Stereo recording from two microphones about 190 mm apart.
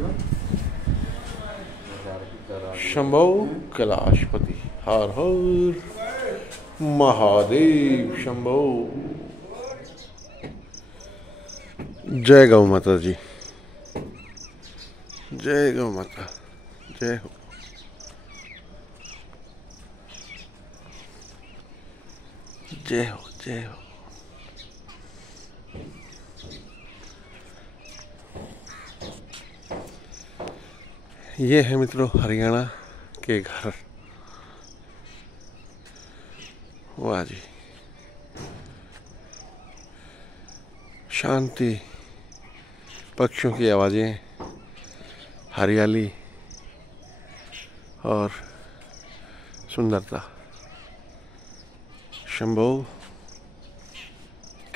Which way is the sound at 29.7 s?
55° right (ahead or behind).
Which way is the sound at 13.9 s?
55° right (ahead or behind).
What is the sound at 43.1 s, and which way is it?
Speech, centre (ahead or behind).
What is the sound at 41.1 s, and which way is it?
Speech, 5° left (ahead or behind).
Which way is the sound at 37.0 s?
5° left (ahead or behind).